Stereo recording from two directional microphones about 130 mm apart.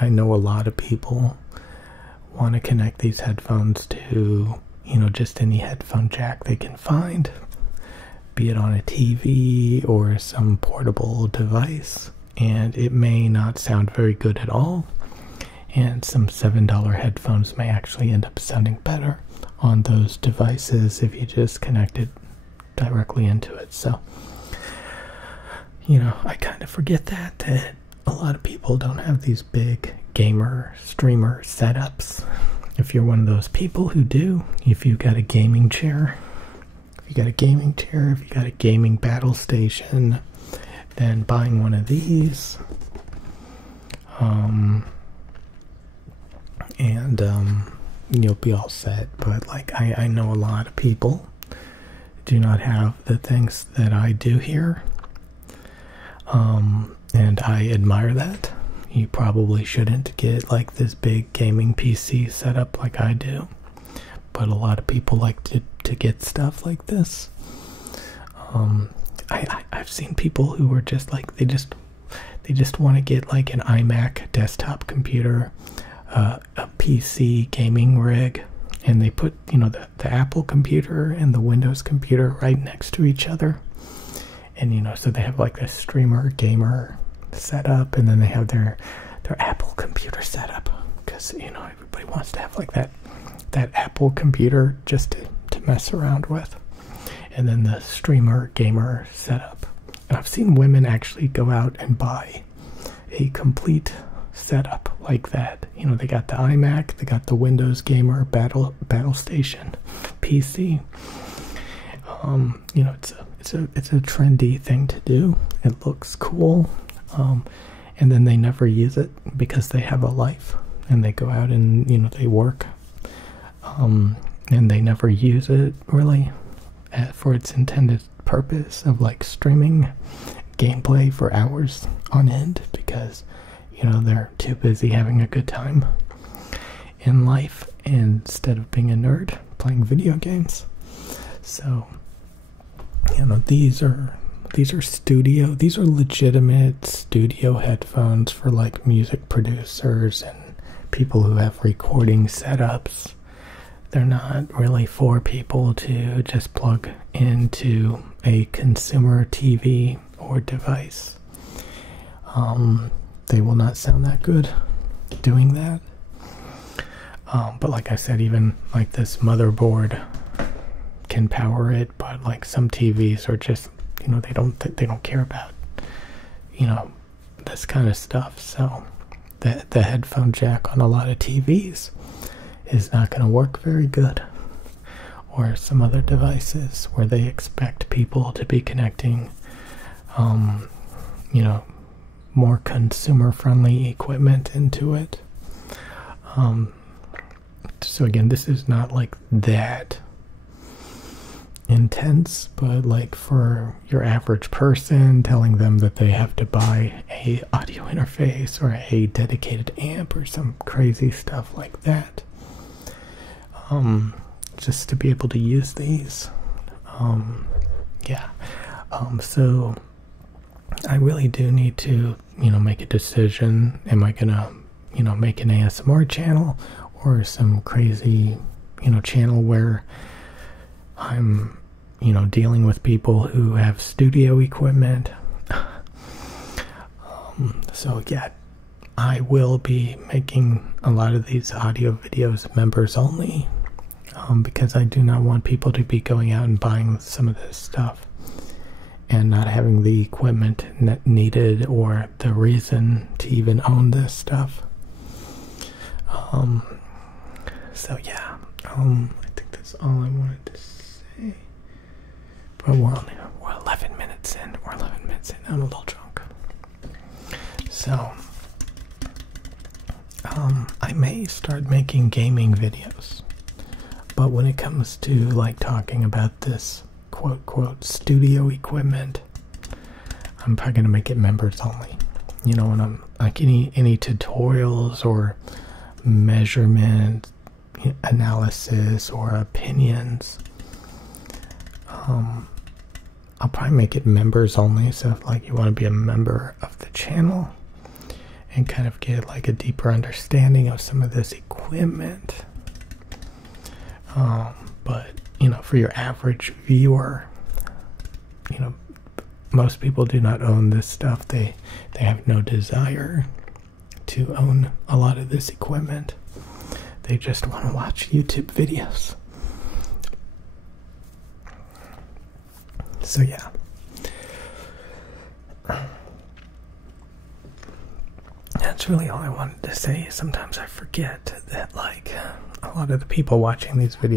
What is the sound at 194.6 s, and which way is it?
Speech, 45° left (ahead or behind).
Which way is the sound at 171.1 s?
5° right (ahead or behind).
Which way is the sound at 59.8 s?
25° left (ahead or behind).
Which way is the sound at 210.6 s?
15° left (ahead or behind).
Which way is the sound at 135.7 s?
25° left (ahead or behind).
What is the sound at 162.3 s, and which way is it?
Speech, 30° left (ahead or behind).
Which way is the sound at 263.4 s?
45° right (ahead or behind).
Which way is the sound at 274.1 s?
25° left (ahead or behind).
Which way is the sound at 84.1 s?
20° left (ahead or behind).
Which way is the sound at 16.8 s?
15° left (ahead or behind).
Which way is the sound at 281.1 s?
35° left (ahead or behind).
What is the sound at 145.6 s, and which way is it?
Speech, 45° left (ahead or behind).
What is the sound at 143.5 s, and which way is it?
Speech, 50° left (ahead or behind).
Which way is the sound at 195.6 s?
5° left (ahead or behind).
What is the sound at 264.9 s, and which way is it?
Whispering, 50° left (ahead or behind).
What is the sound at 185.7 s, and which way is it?
Speech, 20° right (ahead or behind).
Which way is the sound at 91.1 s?
20° left (ahead or behind).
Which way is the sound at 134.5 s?
20° left (ahead or behind).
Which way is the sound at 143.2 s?
30° left (ahead or behind).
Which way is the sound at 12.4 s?
5° left (ahead or behind).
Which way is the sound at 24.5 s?
20° left (ahead or behind).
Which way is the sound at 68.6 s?
35° left (ahead or behind).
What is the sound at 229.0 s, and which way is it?
Speech, centre (ahead or behind).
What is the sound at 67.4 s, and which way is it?
Gasp, 40° left (ahead or behind).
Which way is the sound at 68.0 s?
25° left (ahead or behind).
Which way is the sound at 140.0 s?
45° left (ahead or behind).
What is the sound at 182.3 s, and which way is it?
Speech, 20° left (ahead or behind).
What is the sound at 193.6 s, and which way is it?
Speech, centre (ahead or behind).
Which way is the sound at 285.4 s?
30° left (ahead or behind).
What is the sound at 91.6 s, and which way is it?
Speech, 15° right (ahead or behind).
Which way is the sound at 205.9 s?
40° left (ahead or behind).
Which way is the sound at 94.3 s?
30° left (ahead or behind).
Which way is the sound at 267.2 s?
5° right (ahead or behind).